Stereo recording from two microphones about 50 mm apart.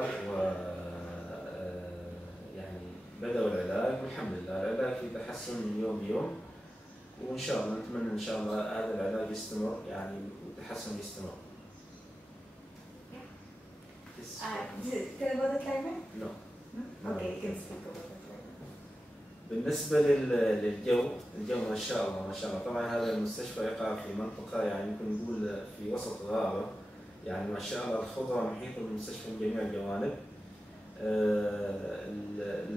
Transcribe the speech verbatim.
و يعني بدأوا العلاج والحمد لله العلاج في تحسن يوم بيوم، وإن شاء الله نتمنى إن شاء الله هذا العلاج يستمر يعني والتحسن يستمر. Yes. Uh, did you tell about the climate? No. No? Okay, you can speak about the climate. بالنسبة للجو، الجو ما شاء الله ما شاء الله، طبعا هذا المستشفى يقع في منطقة يعني يمكن نقول في وسط غابة، يعني ما شاء الله الخضرة محيطة بالمستشفى من جميع الجوانب.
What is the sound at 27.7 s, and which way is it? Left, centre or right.
Speech, centre.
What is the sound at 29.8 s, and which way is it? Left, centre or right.
Speech, centre.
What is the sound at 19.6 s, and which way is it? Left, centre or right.
A man's voice, centre.